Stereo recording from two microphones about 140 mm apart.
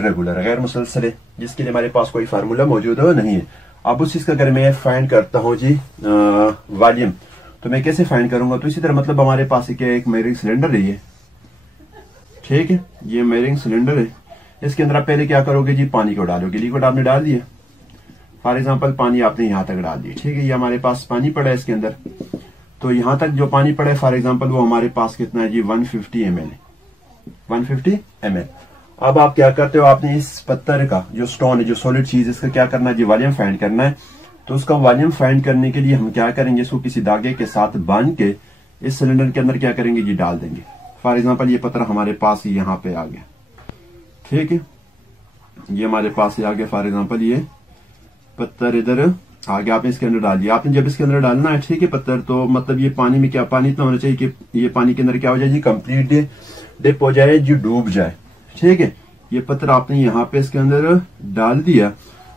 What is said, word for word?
Regular गैर मुसलसल है, जिसके लिए हमारे पास कोई फार्मूला मौजूद हो नहीं है। अब उस चीज का अगर मैं फाइंड करता हूँ जी वॉल्यूम, तो मैं कैसे फाइंड करूंगा? तो इसी तरह मतलब हमारे पास क्या एक मेजरिंग सिलेंडर है, ये ठीक है, ये मेजरिंग सिलेंडर है। इसके अंदर आप पहले क्या करोगे जी, पानी को डालोगे। लिक्विड आपने डाल दिया, फॉर एग्जाम्पल पानी आपने यहां तक डाल दिया, ठीक है, ये हमारे पास पानी पड़ा है इसके अंदर। तो यहां तक जो पानी पड़ा है फॉर एग्जाम्पल वो हमारे पास कितना है जी, वन फिफ्टी एम एल है, वन फिफ्टी एम एल। अब आप क्या करते हो, आपने इस पत्थर का जो स्टोन है, जो सॉलिड चीज, इसका क्या करना है जी, वॉल्यूम फाइंड करना है। तो उसका वॉल्यूम फाइंड करने के लिए हम क्या करेंगे, इसको किसी धागे के साथ बांध के इस सिलेंडर के अंदर क्या करेंगे जी, डाल देंगे। फॉर एग्जाम्पल ये पत्थर हमारे पास यहाँ पे आ गया, ठीक है, ये हमारे पास आ गया। फॉर एग्जाम्पल ये पत्थर इधर आ गया, आपने इसके अंदर डाल दिया। आपने जब इसके अंदर डालना है, ठीक है, पत्थर, तो मतलब ये पानी में क्या, पानी इतना होना चाहिए कि ये पानी के अंदर क्या हो जाए जी, कंप्लीट डिप हो जाए जी, डूब जाए, ठीक है। ये पत्थर आपने यहाँ पे इसके अंदर डाल दिया।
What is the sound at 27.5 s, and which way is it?
Speech, 10° left (ahead or behind).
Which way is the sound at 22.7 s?
15° left (ahead or behind).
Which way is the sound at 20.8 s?
10° left (ahead or behind).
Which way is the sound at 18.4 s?
15° left (ahead or behind).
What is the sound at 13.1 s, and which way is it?
Speech, 10° left (ahead or behind).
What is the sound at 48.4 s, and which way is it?
Speech, 10° left (ahead or behind).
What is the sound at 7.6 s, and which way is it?
Speech, 15° left (ahead or behind).